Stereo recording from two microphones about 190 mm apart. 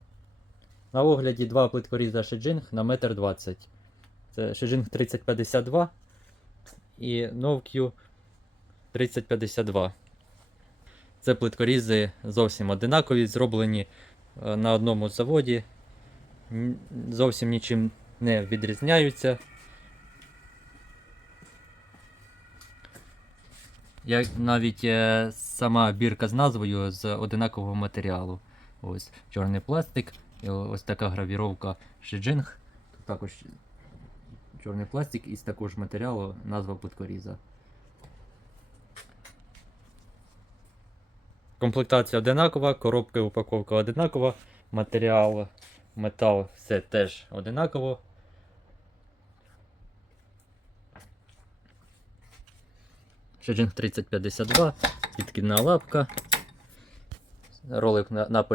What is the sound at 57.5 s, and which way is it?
Speech, 5° left (ahead or behind).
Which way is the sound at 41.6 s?
Centre (ahead or behind).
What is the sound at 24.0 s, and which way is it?
Speech, 5° right (ahead or behind).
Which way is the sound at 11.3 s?
5° right (ahead or behind).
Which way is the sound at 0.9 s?
15° left (ahead or behind).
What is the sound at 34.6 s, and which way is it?
Speech, 15° right (ahead or behind).